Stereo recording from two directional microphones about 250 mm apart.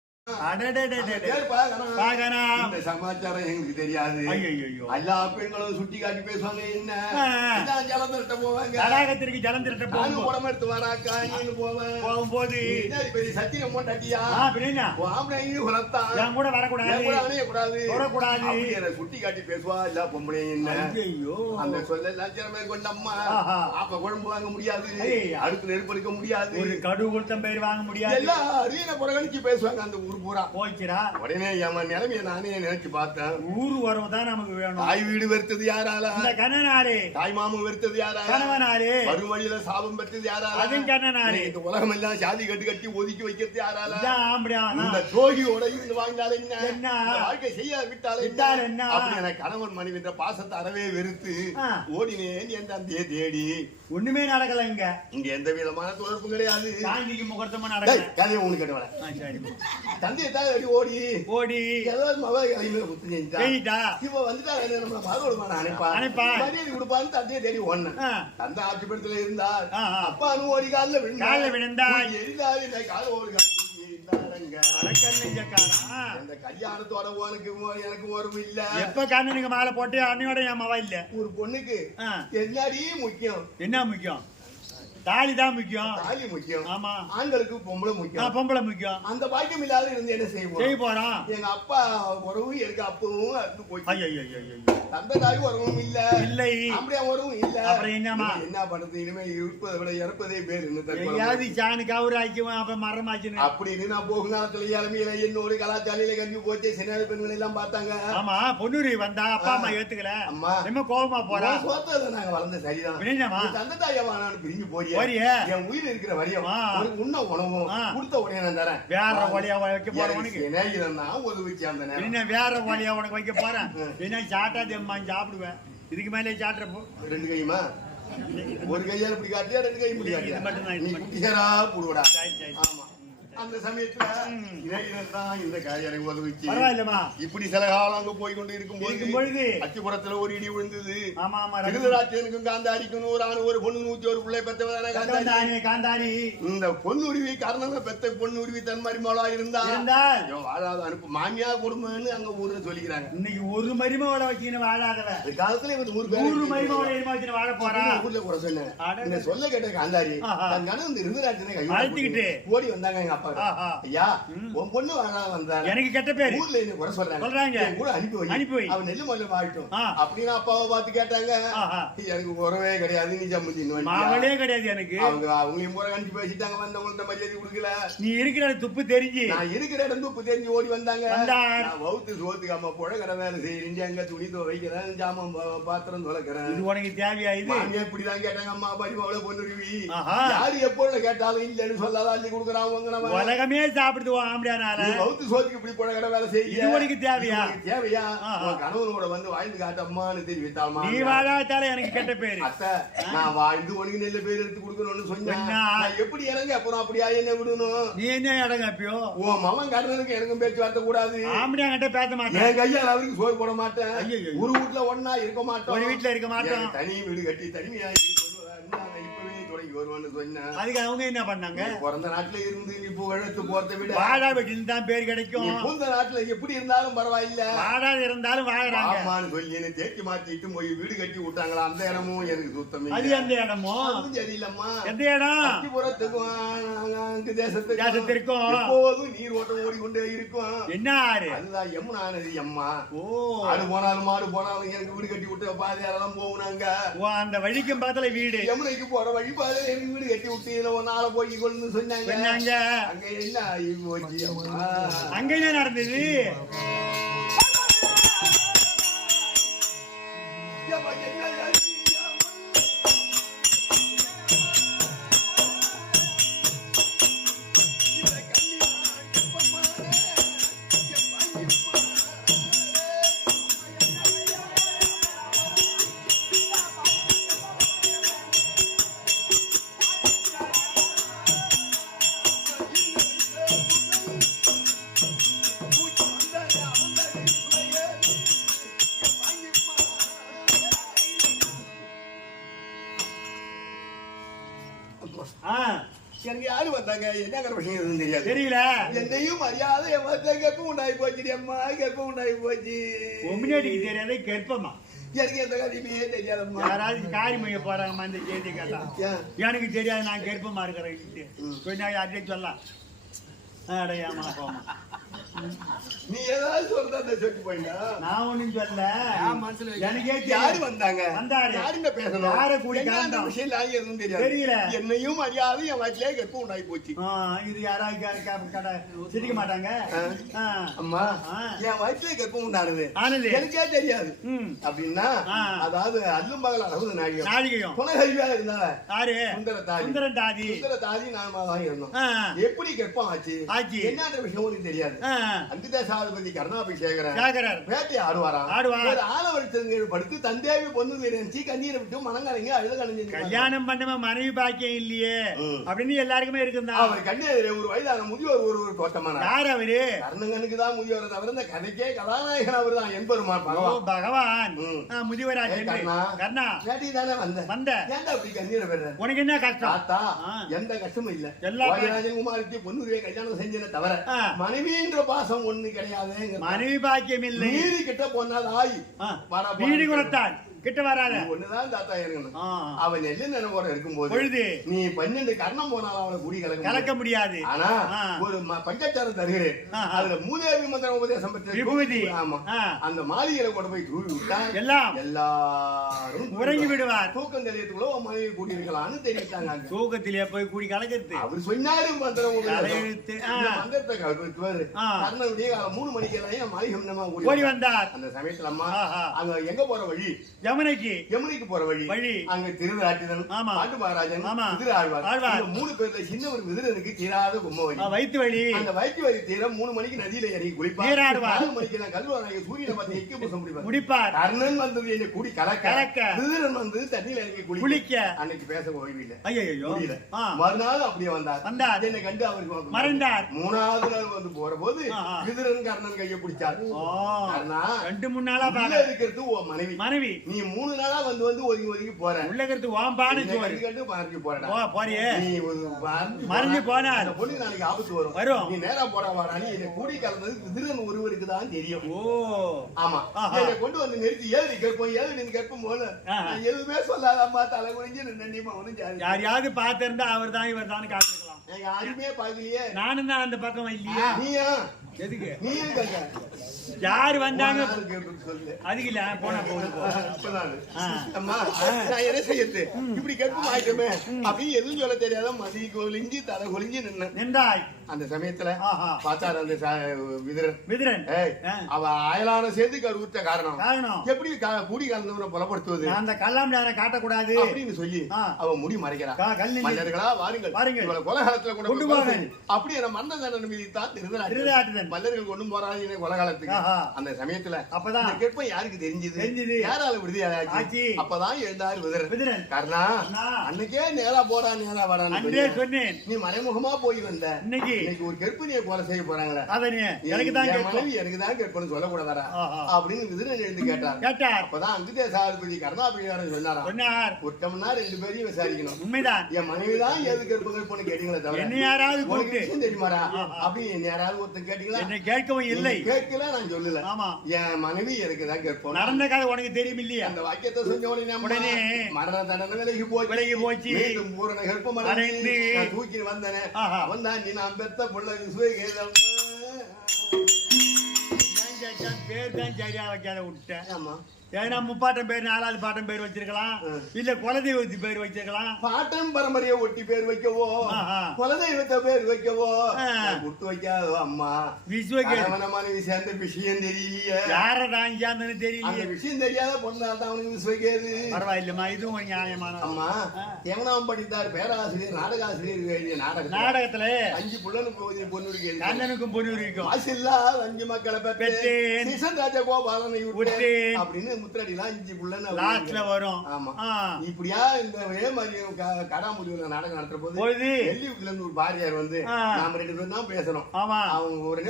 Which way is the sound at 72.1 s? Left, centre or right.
Centre.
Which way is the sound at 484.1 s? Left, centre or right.
Centre.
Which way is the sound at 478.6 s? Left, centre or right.
Centre.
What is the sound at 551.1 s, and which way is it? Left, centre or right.
A man's voice, centre.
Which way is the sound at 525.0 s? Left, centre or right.
Centre.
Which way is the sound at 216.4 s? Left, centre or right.
Centre.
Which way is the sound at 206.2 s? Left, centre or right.
Centre.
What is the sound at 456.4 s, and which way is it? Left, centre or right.
Speech, centre.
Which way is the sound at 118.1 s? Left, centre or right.
Centre.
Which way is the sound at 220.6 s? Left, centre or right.
Centre.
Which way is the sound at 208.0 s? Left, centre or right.
Centre.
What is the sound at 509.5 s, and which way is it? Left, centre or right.
A man's voice, centre.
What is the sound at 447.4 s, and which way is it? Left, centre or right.
Speech, centre.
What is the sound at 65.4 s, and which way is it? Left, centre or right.
A man's voice, centre.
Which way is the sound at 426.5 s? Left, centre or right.
Centre.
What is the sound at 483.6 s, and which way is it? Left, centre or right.
A man's voice, centre.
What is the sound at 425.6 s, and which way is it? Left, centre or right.
A man's voice, centre.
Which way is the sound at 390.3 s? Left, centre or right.
Centre.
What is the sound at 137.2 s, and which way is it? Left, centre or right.
A man's voice, centre.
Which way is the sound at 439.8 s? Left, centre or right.
Centre.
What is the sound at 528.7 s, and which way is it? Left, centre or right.
A man's voice, centre.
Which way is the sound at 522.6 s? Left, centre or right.
Centre.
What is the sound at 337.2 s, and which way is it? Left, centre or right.
A man's voice, centre.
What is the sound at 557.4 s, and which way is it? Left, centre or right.
A man's voice, centre.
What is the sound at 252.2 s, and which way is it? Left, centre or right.
A man's voice, centre.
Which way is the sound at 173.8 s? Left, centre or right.
Centre.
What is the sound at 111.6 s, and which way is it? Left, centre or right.
A man's voice, centre.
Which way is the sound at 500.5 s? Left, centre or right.
Centre.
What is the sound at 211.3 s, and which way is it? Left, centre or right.
A man's voice, centre.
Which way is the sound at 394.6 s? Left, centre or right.
Centre.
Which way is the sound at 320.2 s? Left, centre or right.
Centre.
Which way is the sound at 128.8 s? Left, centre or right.
Centre.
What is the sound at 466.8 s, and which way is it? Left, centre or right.
A man's voice, centre.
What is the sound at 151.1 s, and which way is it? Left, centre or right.
Speech, centre.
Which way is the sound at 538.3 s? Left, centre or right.
Centre.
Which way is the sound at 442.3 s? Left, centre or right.
Centre.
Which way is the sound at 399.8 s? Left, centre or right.
Centre.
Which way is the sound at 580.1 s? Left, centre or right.
Centre.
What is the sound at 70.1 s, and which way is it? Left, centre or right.
Speech, centre.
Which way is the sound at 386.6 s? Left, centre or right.
Centre.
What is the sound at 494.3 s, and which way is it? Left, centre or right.
Speech, centre.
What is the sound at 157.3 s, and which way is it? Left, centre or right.
Speech, centre.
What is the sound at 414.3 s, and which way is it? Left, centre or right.
A man's voice, centre.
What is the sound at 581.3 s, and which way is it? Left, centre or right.
Speech, centre.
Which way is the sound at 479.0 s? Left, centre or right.
Centre.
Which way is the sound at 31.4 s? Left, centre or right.
Centre.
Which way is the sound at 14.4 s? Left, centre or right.
Centre.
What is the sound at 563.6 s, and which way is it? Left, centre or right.
Speech, centre.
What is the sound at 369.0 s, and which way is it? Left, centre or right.
A man's voice, centre.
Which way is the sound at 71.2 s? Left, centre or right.
Centre.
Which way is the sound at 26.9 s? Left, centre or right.
Centre.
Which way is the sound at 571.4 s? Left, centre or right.
Centre.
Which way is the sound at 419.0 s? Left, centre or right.
Centre.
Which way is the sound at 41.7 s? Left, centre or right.
Centre.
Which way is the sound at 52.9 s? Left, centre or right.
Centre.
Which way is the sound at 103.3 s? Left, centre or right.
Centre.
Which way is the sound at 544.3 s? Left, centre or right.
Centre.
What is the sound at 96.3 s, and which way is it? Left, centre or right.
A man's voice, centre.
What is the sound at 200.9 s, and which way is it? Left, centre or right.
A man's voice, centre.